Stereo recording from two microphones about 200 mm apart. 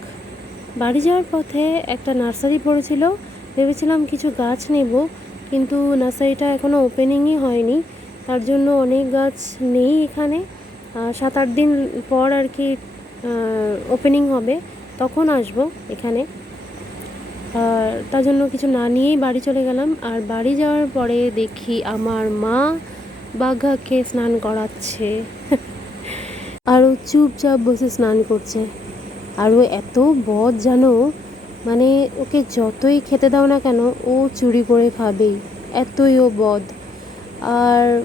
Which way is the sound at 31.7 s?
20° left (ahead or behind).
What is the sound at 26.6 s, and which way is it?
Speech, 20° left (ahead or behind).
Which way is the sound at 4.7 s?
10° left (ahead or behind).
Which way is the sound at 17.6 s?
15° left (ahead or behind).